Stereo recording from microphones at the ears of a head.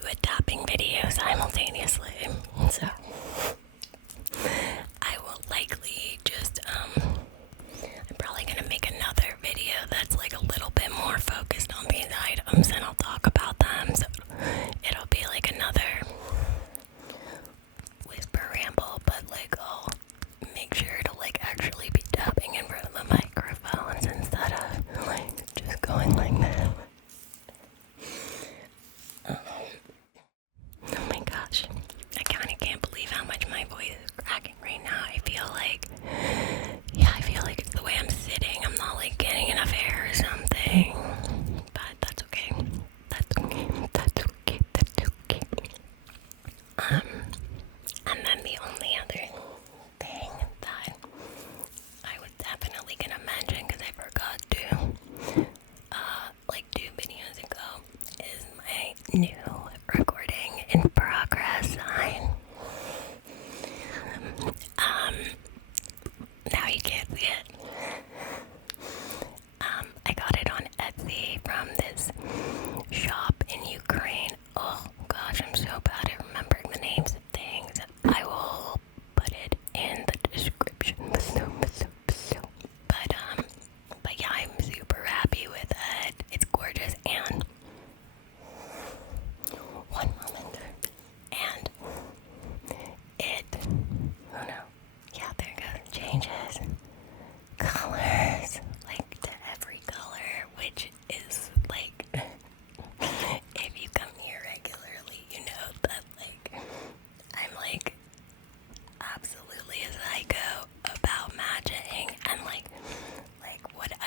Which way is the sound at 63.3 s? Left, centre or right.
Right.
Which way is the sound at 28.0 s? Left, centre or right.
Right.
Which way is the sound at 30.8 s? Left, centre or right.
Right.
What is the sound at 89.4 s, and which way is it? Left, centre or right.
Whispering, left.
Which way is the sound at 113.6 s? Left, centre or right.
Left.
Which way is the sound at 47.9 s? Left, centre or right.
Right.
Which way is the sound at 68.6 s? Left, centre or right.
Left.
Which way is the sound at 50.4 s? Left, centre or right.
Left.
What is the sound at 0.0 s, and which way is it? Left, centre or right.
Whispering, right.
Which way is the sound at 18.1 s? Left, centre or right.
Left.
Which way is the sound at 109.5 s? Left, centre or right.
Left.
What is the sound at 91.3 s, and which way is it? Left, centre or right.
Whispering, left.